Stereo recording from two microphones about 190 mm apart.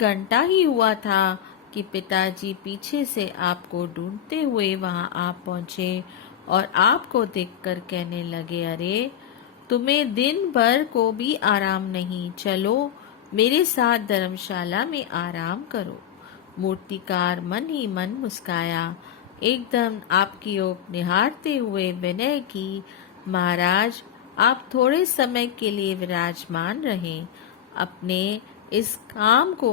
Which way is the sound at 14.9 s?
65° left (ahead or behind).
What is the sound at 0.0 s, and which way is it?
A woman's voice, 65° left (ahead or behind).